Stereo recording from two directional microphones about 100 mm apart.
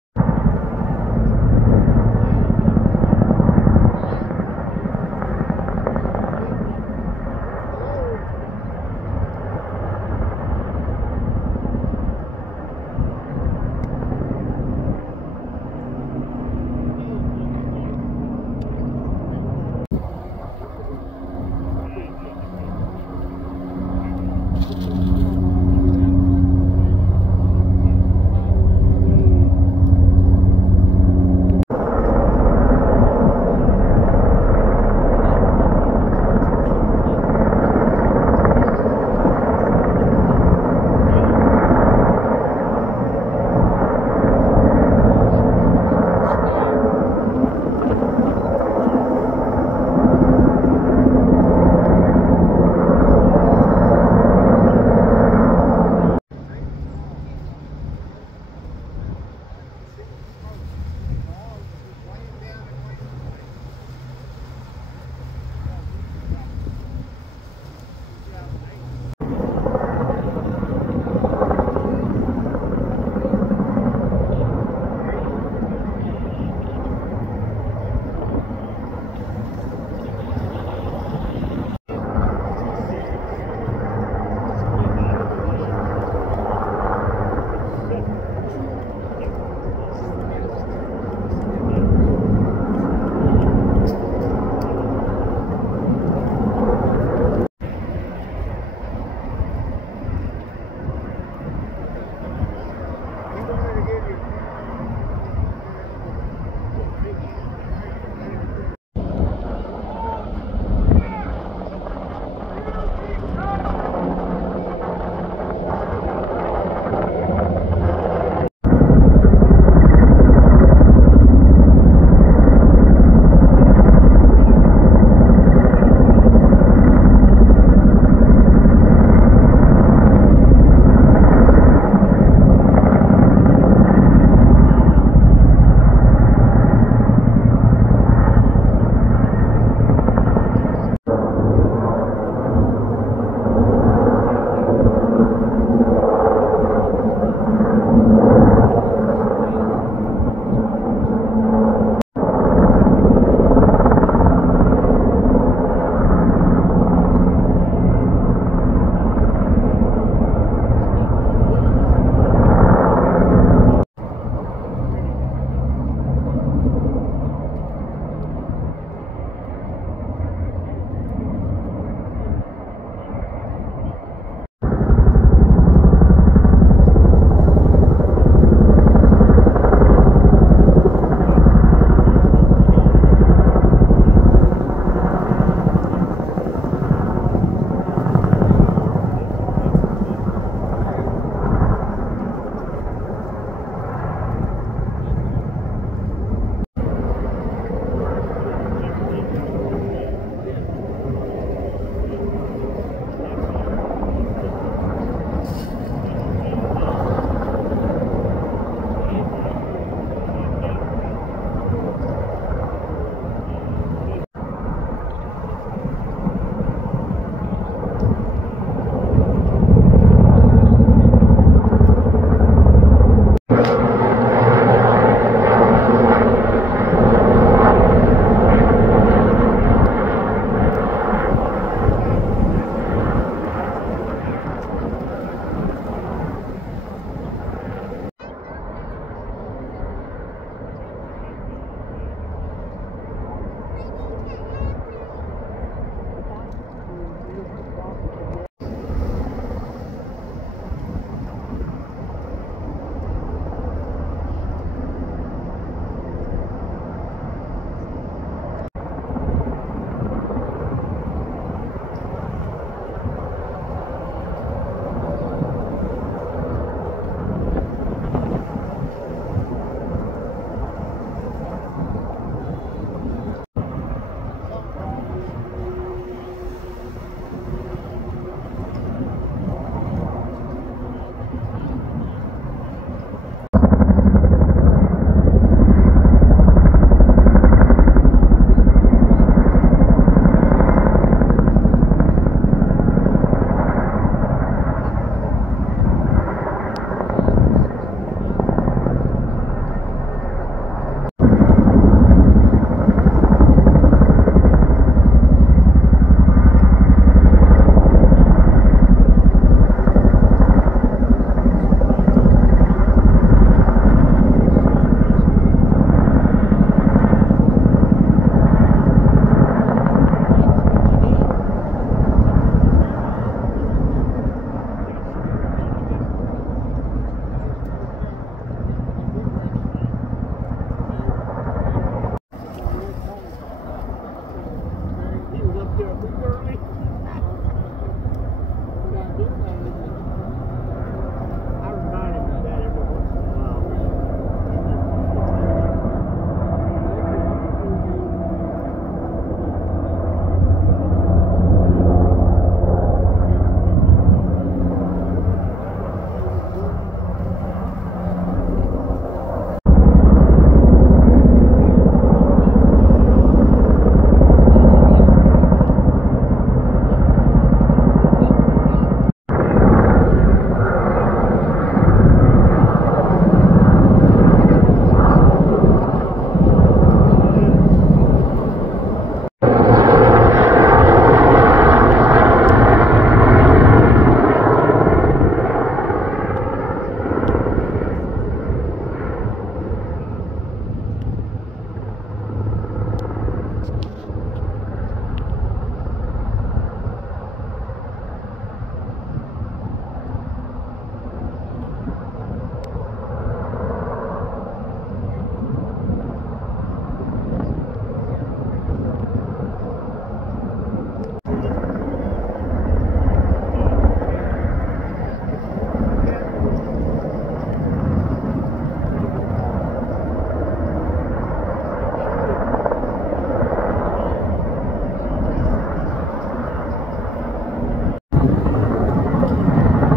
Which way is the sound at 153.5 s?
Centre (ahead or behind).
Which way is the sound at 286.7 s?
15° right (ahead or behind).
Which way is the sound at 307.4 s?
15° right (ahead or behind).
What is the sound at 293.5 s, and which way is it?
Vehicle, 10° right (ahead or behind).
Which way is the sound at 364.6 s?
50° right (ahead or behind).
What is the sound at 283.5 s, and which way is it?
Helicopter, 10° right (ahead or behind).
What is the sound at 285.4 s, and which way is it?
Vehicle, 10° right (ahead or behind).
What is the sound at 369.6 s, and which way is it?
Vehicle, 10° right (ahead or behind).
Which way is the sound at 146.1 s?
Centre (ahead or behind).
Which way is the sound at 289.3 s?
15° right (ahead or behind).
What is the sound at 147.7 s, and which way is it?
Vehicle, centre (ahead or behind).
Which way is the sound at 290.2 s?
10° right (ahead or behind).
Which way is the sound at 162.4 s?
Centre (ahead or behind).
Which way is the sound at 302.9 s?
20° right (ahead or behind).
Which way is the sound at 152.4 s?
5° right (ahead or behind).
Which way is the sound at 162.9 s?
10° left (ahead or behind).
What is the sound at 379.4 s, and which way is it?
Vehicle, 40° right (ahead or behind).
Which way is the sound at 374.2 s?
45° left (ahead or behind).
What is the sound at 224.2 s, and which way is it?
Vehicle, 30° right (ahead or behind).